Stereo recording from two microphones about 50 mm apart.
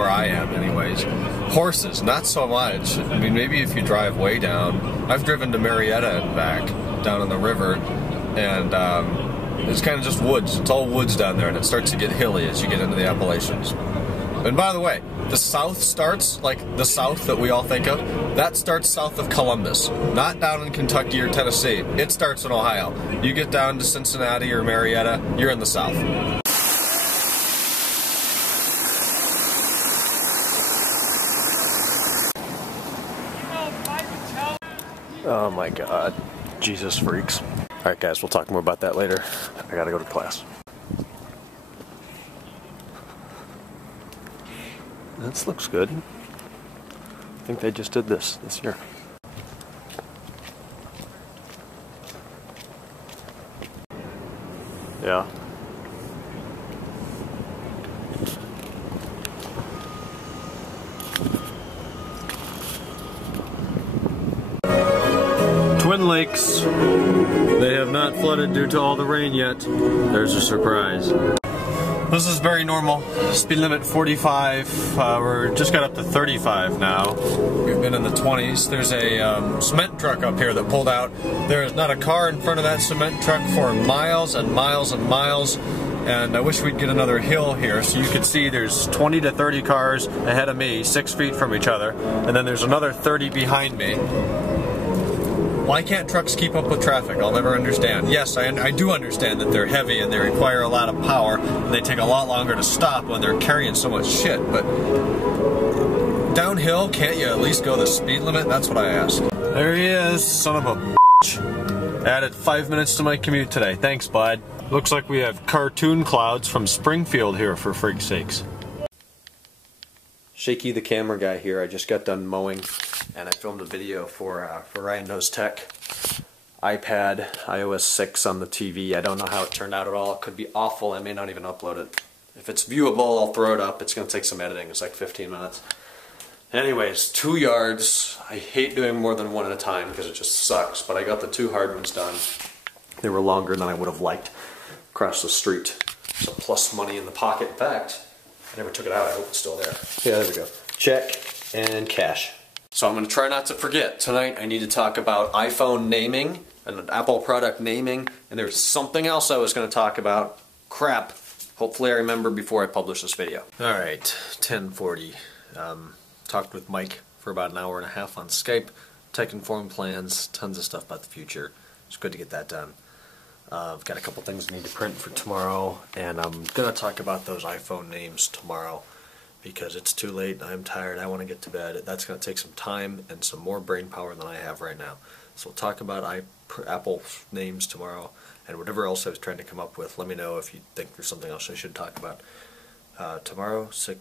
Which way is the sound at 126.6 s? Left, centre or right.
Centre.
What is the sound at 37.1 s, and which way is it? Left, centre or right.
Speech, centre.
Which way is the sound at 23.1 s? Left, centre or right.
Centre.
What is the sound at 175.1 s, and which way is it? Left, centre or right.
Speech, centre.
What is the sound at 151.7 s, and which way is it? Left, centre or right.
Speech, centre.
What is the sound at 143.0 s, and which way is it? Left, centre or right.
Speech, right.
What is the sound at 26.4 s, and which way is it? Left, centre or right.
Waterfall, right.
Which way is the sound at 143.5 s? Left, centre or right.
Centre.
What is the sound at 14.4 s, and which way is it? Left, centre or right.
Speech, centre.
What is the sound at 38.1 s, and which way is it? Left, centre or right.
Speech, left.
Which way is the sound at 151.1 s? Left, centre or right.
Centre.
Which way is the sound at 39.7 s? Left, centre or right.
Centre.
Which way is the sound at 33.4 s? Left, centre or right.
Centre.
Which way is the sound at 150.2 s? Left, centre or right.
Centre.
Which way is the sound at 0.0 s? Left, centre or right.
Centre.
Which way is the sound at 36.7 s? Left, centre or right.
Right.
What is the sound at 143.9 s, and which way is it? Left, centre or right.
Speech, right.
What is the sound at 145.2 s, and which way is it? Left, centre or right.
Speech, centre.